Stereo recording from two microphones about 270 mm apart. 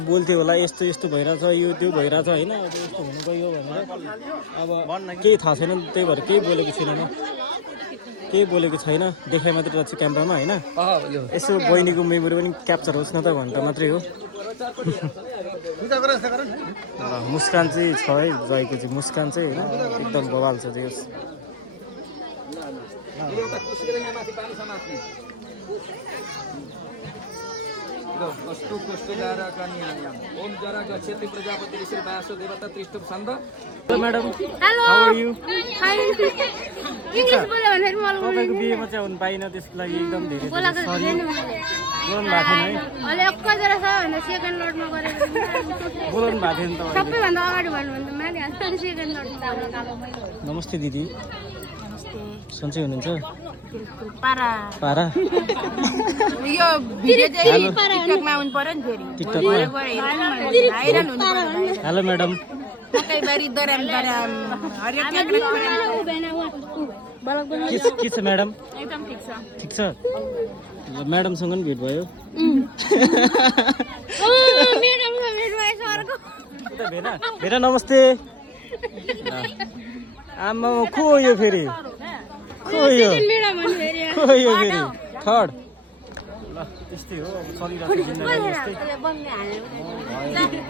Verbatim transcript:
बोल्थ्यो होला यस्तो यस्तो भइरहेछ यो त्यो भइरहेछ होइन अब यस्तो हुनु गयो भनेर अब केही थाहा छैन त्यही भएर केही बोलेको छैन म केही बोलेको छैन देखाइ मात्रै रहेछ क्यामेरामा होइन यसो बहिनीको मेमोरी पनि क्याप्चर होस् न त भनेर मात्रै हो मुस्कान चाहिँ छ है जयको चाहिँ मुस्कान चाहिँ होइन एकदम बवाल छ त्यो कष्टो कष्टो गारा कन्या ओम जरा गच्छति प्रजापति ऋषि वासो देवता त्रिष्टुप छन्द hello madam hello how are you high English बोले भने मलाई तपाईको बिहेमा चाहिँ आउन पाइन त्यसको लागि एकदम धेरै सरी बोल्नु भएको छैन है अहिले एक्कै जरा छ भन्दा सेकेन्ड लोडमा गरेर बोल्नु भएको थिएन त सबै भन्दा अगाडि भन्नु भन्दा माथि हाल्छ सेकेन्ड लोडमा नमस्ते दिदी सन्चै हुनुहुन्छ पारा पारा यो भिडियो चाहिँ टिकटकमा आउनु पर्यो नि फेरि टिकटकमा भाइरल हुनु पर्यो हेलो म्याडम मकैबारी दराम दराम हरियो क्याक्रेक के छ म्याडम एकदम ठीक छ ठीक छ म्याडमसँग नि भेट भयो ओ म्याडमसँग भेट भयो सरको त भेना भेना नमस्ते आमा को यो फेरि को यो को यो फेरि थर्ड ल त्यस्तै हो अब चलिरहेको जिन्दगी त्यस्तै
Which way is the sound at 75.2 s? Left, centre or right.
Centre.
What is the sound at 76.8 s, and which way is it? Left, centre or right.
Speech, centre.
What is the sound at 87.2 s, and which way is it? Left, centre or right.
Speech, centre.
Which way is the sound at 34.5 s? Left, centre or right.
Centre.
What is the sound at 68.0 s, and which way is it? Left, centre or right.
Speech, centre.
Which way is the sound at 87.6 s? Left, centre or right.
Centre.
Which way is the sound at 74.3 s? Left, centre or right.
Centre.